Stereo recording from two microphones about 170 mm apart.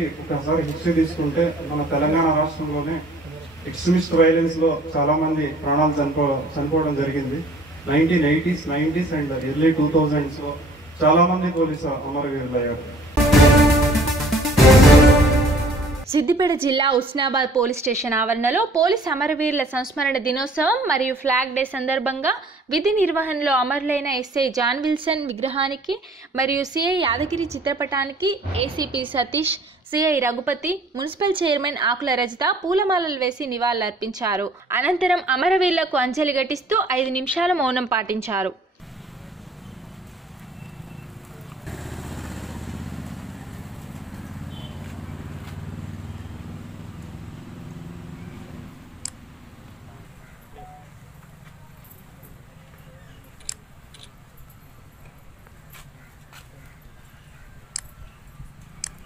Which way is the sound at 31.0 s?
30° right (ahead or behind).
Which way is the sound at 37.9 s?
15° right (ahead or behind).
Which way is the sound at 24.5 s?
25° right (ahead or behind).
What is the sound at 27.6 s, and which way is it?
A woman's voice, 20° right (ahead or behind).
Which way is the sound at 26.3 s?
20° right (ahead or behind).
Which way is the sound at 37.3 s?
Centre (ahead or behind).